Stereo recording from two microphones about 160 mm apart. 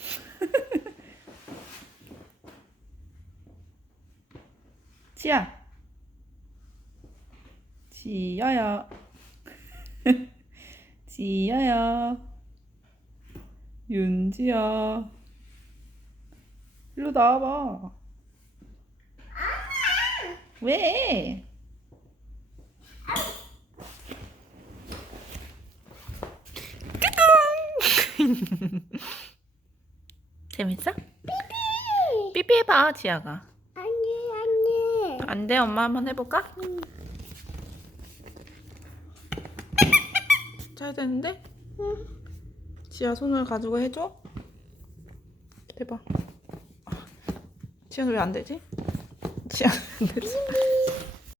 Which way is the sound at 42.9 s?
25° left (ahead or behind).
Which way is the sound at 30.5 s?
Centre (ahead or behind).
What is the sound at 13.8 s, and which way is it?
Speech, 15° right (ahead or behind).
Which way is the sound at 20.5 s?
15° right (ahead or behind).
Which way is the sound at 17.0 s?
15° right (ahead or behind).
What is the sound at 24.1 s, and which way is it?
Whip, 45° right (ahead or behind).